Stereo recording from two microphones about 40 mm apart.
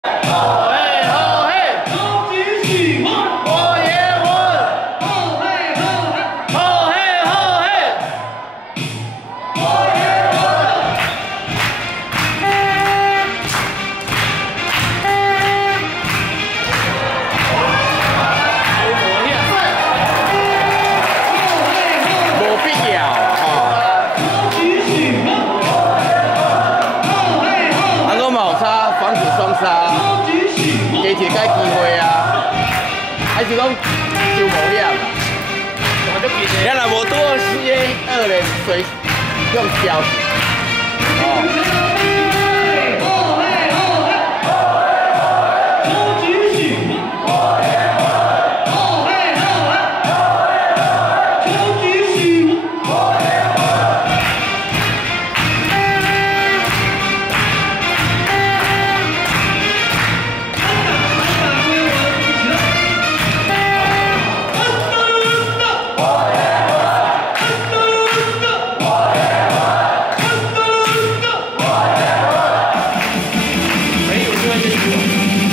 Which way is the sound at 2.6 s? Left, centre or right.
Left.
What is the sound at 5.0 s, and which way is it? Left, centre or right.
Music, left.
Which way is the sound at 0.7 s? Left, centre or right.
Right.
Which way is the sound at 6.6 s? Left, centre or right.
Right.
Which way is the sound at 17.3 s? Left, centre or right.
Left.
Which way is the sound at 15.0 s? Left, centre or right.
Left.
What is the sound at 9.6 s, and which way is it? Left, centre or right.
Music, left.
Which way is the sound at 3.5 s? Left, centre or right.
Right.